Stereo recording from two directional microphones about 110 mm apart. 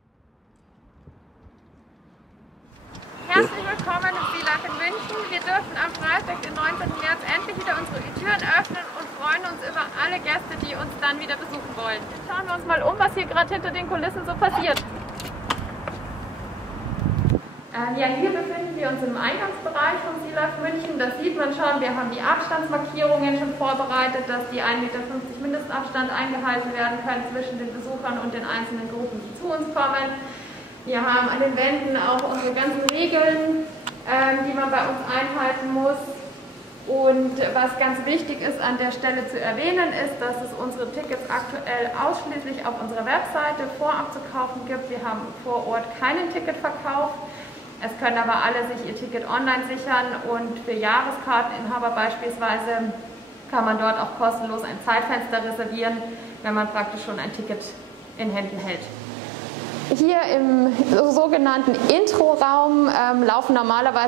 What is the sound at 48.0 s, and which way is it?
A woman's voice, 15° right (ahead or behind).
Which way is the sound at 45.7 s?
10° right (ahead or behind).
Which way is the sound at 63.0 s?
25° right (ahead or behind).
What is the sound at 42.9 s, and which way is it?
A woman's voice, 10° right (ahead or behind).